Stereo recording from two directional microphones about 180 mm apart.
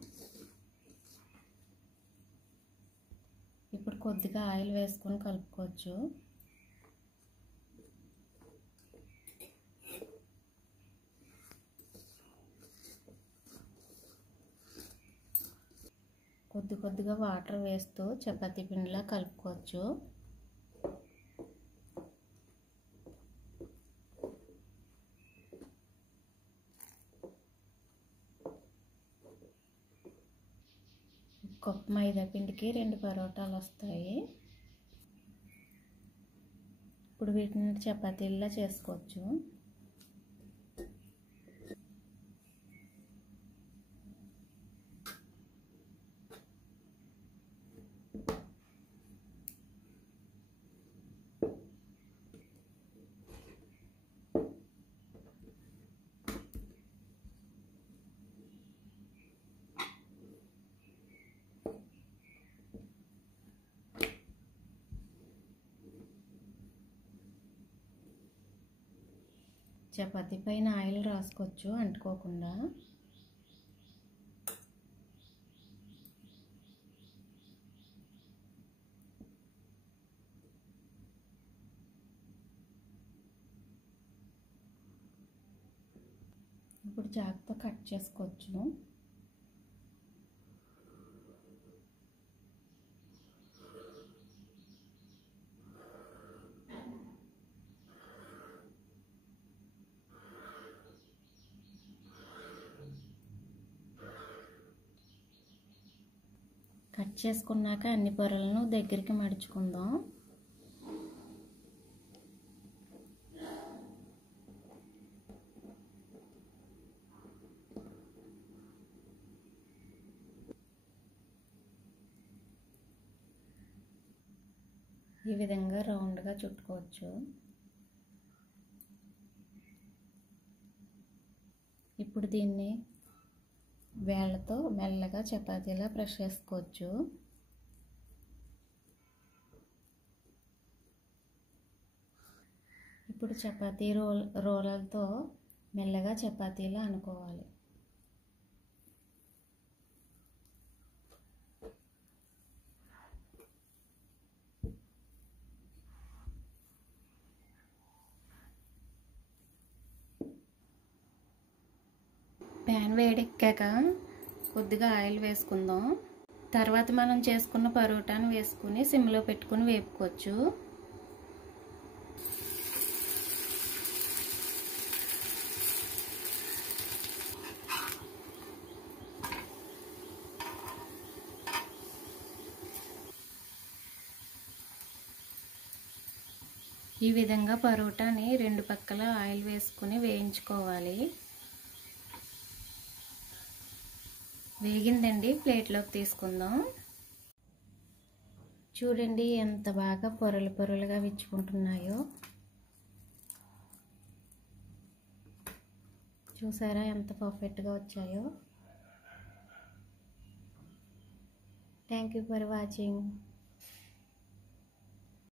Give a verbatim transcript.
ఇప్పుడు కొద్దిగా ఆయిల్ వేసుకొని కలుపుకోవచ్చు. కొద్ది కొద్దిగా వాటర్ వేస్తూ చపాతీ పిండిలా కలుపుకోవచ్చు. కప్పు మైదా పిండికి రెండు పరోటాలు వస్తాయి. ఇప్పుడు వీటిని చపాతీలా చేసుకోవచ్చు. చపాతీ పైన ఆయిల్ రాసుకోవచ్చు అంటుకోకుండా. ఇప్పుడు చాకుతో కట్ చేసుకోవచ్చు. కట్ చేసుకున్నాక అన్ని పొరలను దగ్గరికి మడుచుకుందాం. ఈ విధంగా రౌండ్గా చుట్టుకోవచ్చు. ఇప్పుడు దీన్ని వేళ్ళతో మెల్లగా చపాతీలా ప్రెస్ చేసుకోవచ్చు. ఇప్పుడు చపాతీ రోల్ రోలర్తో మెల్లగా చపాతీలా అనుకోవాలి. ప్యాన్ వేడెక్కాక కొద్దిగా ఆయిల్ వేసుకుందాం. తర్వాత మనం చేసుకున్న పరోటాను వేసుకుని సిమ్లో పెట్టుకుని వేపుకోవచ్చు. ఈ విధంగా పరోటాని రెండు పక్కల ఆయిల్ వేసుకుని వేయించుకోవాలి. వేగిందండి, ప్లేట్లోకి తీసుకుందాం. చూడండి ఎంత బాగా పొరలు పొరలుగా విచ్చుకుంటున్నాయో. చూసారా ఎంత పర్ఫెక్ట్గా వచ్చాయో. Thank you for watching.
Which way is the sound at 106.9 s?
35° left (ahead or behind).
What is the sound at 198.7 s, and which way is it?
A woman's voice, 45° left (ahead or behind).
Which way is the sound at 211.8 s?
45° left (ahead or behind).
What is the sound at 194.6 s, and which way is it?
Speech, 55° right (ahead or behind).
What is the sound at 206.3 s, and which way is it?
A woman's voice, 45° left (ahead or behind).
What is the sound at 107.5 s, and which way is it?
Speech, 35° left (ahead or behind).